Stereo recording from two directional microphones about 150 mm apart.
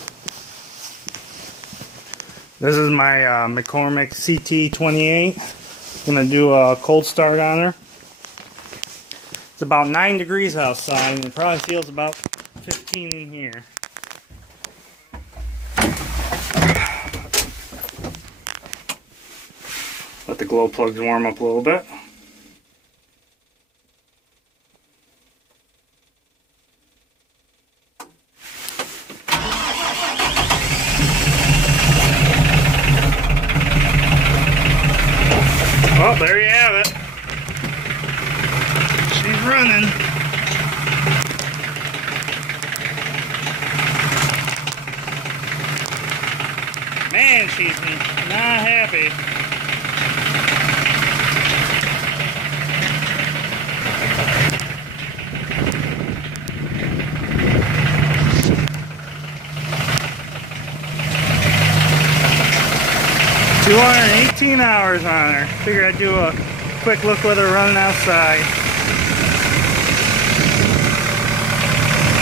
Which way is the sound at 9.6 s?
15° left (ahead or behind).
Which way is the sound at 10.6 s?
45° left (ahead or behind).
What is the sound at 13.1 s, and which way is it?
Speech, 30° left (ahead or behind).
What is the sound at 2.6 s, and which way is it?
Speech, 20° left (ahead or behind).